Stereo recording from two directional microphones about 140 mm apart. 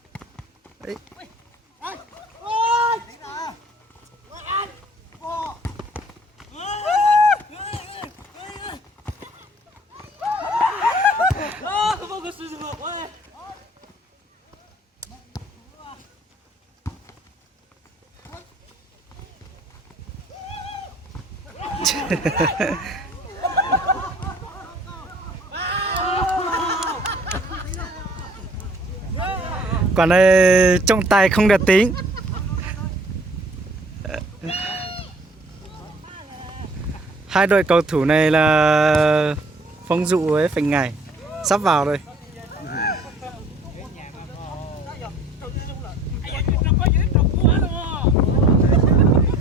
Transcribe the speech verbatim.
Quả này trong tay không được tính. Hai đội cầu thủ này là Phong Dụ với Phành Ngày sắp vào rồi.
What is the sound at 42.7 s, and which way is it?
Vehicle, 90° left.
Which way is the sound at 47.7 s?
10° right (ahead or behind).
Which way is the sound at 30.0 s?
5° right (ahead or behind).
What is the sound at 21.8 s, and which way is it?
Speech, centre (ahead or behind).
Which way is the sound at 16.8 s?
20° left (ahead or behind).